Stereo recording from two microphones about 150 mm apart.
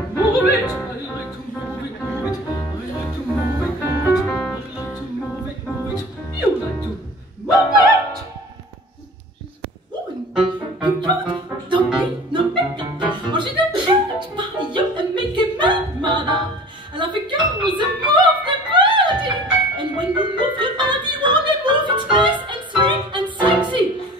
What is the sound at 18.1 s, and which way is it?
Music, 30° right (ahead or behind).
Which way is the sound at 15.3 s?
30° right (ahead or behind).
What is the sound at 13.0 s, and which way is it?
Music, 30° right (ahead or behind).